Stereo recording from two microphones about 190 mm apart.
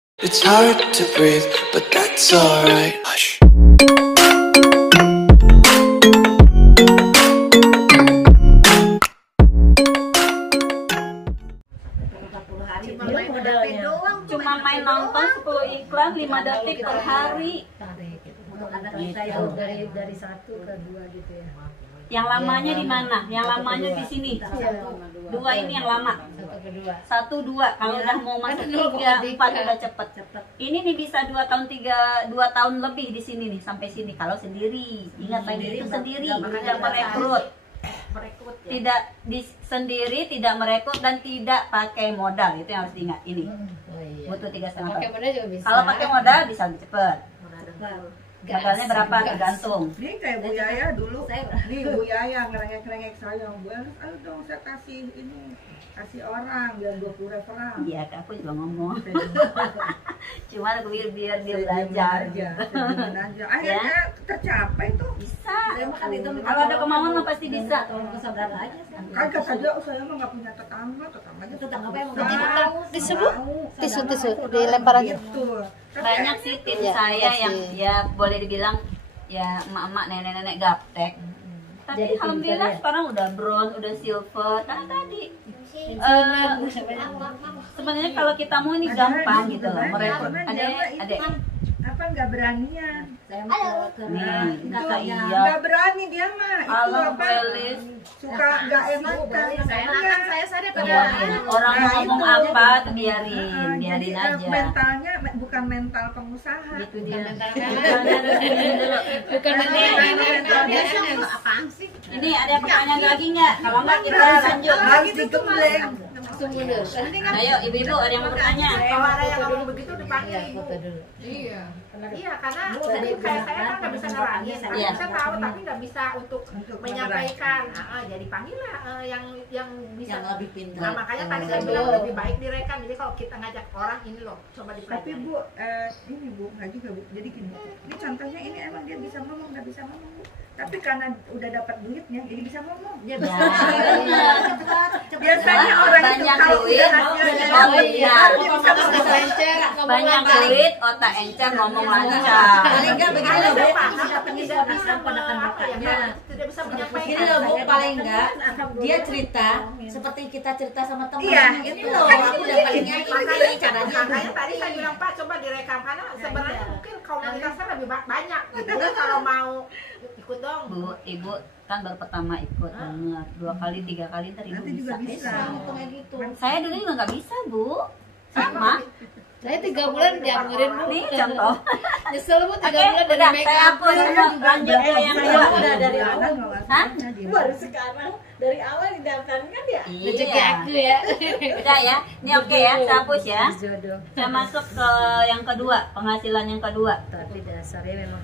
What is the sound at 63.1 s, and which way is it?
A woman's voice, 55° right (ahead or behind).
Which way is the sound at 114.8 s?
60° right (ahead or behind).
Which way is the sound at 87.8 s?
10° left (ahead or behind).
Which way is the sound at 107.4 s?
45° left (ahead or behind).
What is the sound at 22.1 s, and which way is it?
A woman's voice, 10° left (ahead or behind).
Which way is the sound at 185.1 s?
55° left (ahead or behind).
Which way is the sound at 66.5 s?
10° left (ahead or behind).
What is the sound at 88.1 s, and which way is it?
A woman's voice, 10° left (ahead or behind).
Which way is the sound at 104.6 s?
55° right (ahead or behind).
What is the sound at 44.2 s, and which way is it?
A woman's voice, 15° left (ahead or behind).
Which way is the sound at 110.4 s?
45° left (ahead or behind).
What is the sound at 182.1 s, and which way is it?
A woman's voice, 45° left (ahead or behind).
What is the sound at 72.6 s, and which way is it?
A woman's voice, 35° left (ahead or behind).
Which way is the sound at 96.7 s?
10° left (ahead or behind).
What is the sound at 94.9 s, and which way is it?
A woman's voice, 10° left (ahead or behind).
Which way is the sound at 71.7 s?
50° right (ahead or behind).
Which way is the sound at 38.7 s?
10° left (ahead or behind).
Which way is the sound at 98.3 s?
60° right (ahead or behind).